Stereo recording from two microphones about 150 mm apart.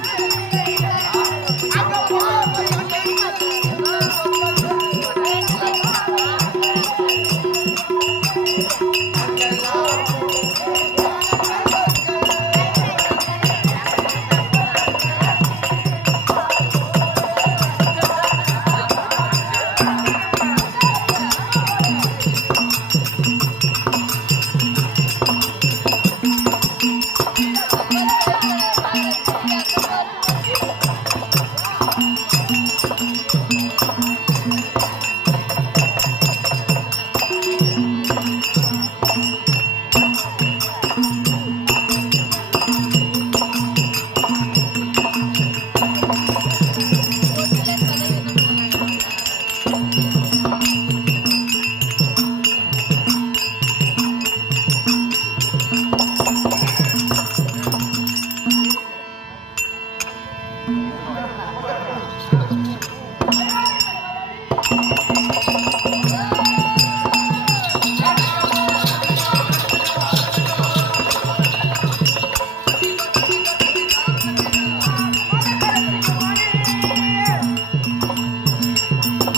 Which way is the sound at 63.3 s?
20° right (ahead or behind).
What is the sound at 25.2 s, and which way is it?
Music, centre (ahead or behind).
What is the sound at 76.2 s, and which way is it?
Music, 20° right (ahead or behind).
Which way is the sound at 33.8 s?
20° right (ahead or behind).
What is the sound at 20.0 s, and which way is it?
Music, centre (ahead or behind).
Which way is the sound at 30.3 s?
Centre (ahead or behind).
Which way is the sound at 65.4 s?
Centre (ahead or behind).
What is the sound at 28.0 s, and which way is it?
Music, 20° right (ahead or behind).